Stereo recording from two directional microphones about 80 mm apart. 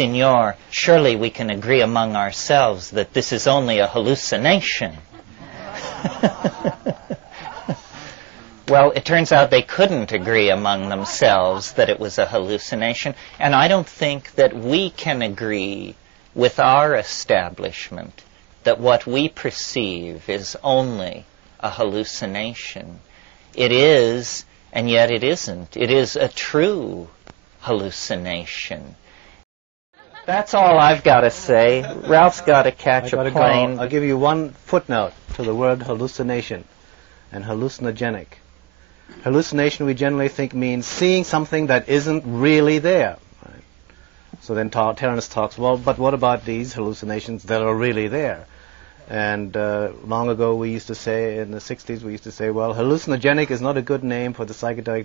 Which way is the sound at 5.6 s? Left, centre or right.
Right.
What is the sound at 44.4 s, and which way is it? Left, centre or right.
Speech, right.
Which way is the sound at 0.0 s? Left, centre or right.
Right.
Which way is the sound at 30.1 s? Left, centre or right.
Right.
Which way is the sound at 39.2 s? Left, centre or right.
Right.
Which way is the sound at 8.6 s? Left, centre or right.
Right.